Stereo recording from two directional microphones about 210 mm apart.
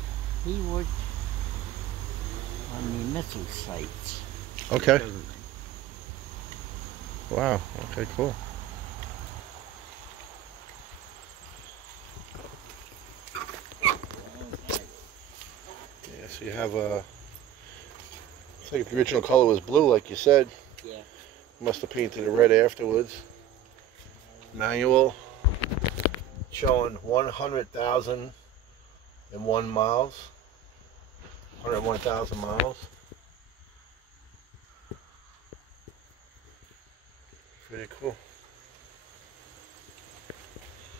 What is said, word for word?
He worked on the missile sites. Okay. Wow. Okay, cool. Yeah, so you have a... It's like if the original color was blue, like you said. Yeah. Must have painted it red afterwards. Manual. Showing one hundred thousand and one miles. one hundred one thousand miles. Pretty cool.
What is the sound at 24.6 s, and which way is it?
Speech, 5° left (ahead or behind).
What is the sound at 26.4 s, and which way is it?
Speech, 15° left (ahead or behind).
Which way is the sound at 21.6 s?
5° right (ahead or behind).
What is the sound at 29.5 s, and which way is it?
Speech, 25° left (ahead or behind).